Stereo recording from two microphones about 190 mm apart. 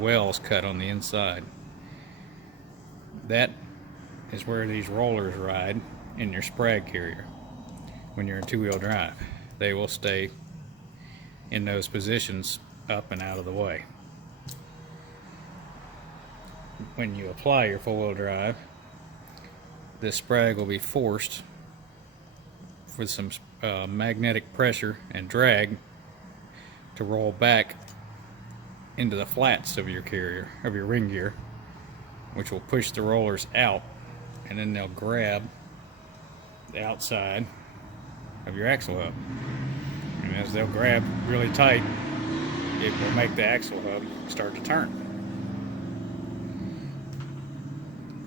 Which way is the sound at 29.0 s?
70° right (ahead or behind).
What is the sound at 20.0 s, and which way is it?
Speech, 70° right (ahead or behind).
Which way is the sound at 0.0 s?
70° right (ahead or behind).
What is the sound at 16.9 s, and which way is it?
Speech, 55° right (ahead or behind).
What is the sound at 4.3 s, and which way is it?
Speech, 60° right (ahead or behind).